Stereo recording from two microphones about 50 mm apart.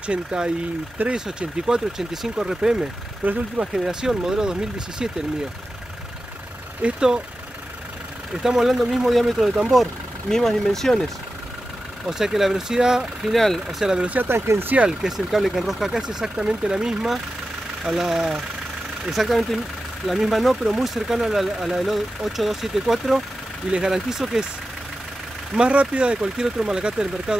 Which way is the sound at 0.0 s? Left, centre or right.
Centre.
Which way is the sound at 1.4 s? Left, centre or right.
Centre.